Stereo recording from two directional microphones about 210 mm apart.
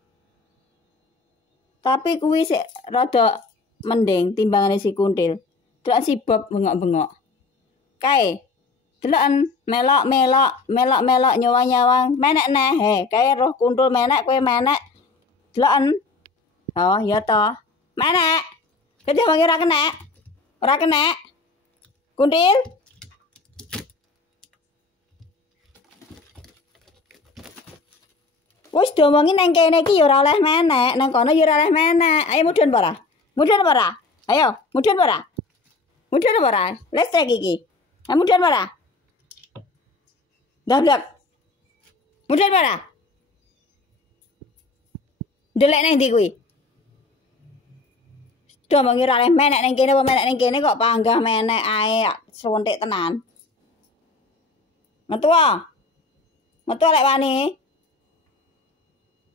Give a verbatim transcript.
Tapi kuwi sik rada mending timbangane si kuntil. Delok si Bob bengok-bengok. Kae, deloken melok-melok, melok-melok nyawang-nyawang, menek neh. He, kae roh kuntul menek kowe menek. Deloken. Oh, ya toh. Menek. Gede wong ora kenek. Ora kenek. Kuntil. Wis diomongi nang kene iki ya ora oleh menek, nang kono ya ora oleh menek. Ayo mudhun apa ora? Mudhun apa ora? Ayo, mudhun apa ora? Mudhun apa ora? Listrik iki. Ha mudhun apa ora? Dablek. Mudhun apa ora? Delek nang ndi kuwi? Diomongi ora oleh menek nang kene apa menek nang kene kok panggah menek ae slontik tenan. Metu ah. Metu lek wani.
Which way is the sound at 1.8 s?
20° left (ahead or behind).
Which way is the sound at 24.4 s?
5° left (ahead or behind).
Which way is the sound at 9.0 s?
35° left (ahead or behind).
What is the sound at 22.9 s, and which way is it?
Typing, 5° left (ahead or behind).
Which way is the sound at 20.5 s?
25° left (ahead or behind).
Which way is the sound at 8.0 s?
15° left (ahead or behind).